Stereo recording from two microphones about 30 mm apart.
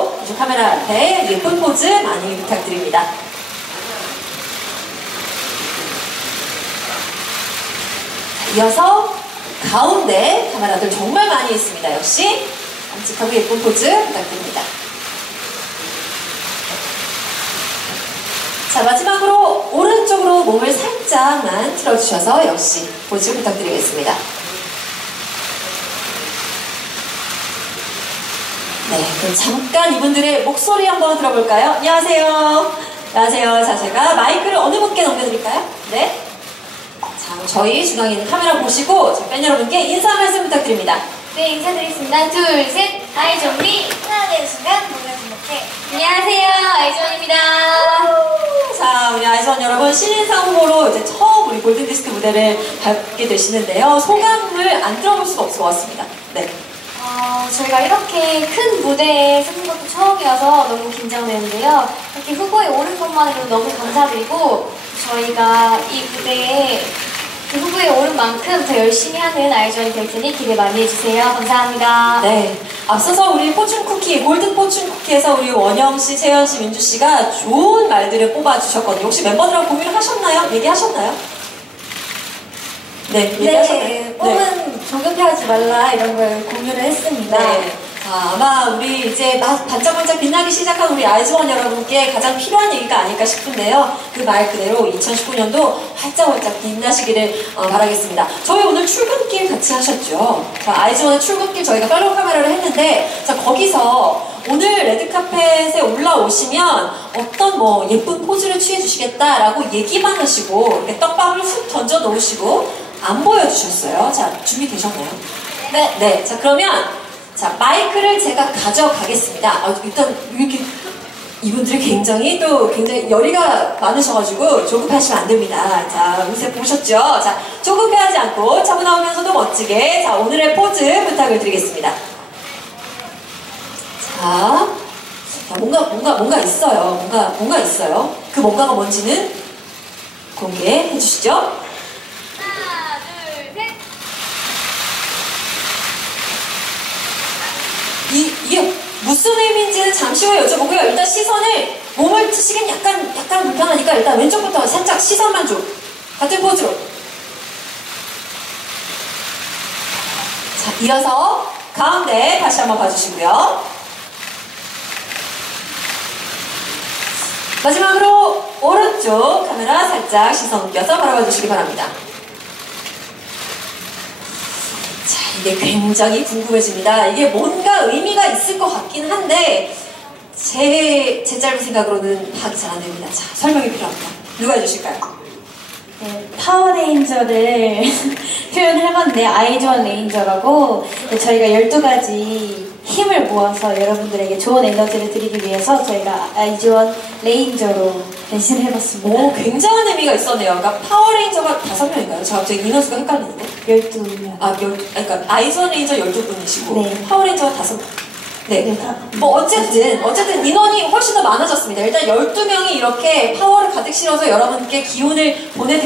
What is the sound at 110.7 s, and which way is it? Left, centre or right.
A woman's voice, centre.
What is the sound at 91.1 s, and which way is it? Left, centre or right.
A woman's voice, centre.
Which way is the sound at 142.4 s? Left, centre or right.
Centre.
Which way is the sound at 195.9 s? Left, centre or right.
Centre.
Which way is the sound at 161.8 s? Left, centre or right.
Centre.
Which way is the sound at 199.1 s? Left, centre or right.
Centre.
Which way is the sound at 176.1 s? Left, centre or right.
Centre.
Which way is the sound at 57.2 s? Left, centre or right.
Centre.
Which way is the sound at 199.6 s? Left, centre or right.
Centre.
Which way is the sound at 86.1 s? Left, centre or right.
Centre.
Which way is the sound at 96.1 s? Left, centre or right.
Centre.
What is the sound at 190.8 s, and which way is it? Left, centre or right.
A woman's voice, centre.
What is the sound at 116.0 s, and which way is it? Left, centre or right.
A woman's voice, centre.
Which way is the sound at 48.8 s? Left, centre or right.
Centre.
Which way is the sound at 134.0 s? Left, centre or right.
Centre.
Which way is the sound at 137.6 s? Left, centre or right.
Centre.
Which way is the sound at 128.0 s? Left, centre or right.
Centre.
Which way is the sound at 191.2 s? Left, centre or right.
Centre.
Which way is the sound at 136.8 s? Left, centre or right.
Centre.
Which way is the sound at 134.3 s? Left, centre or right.
Centre.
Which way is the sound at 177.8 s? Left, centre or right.
Centre.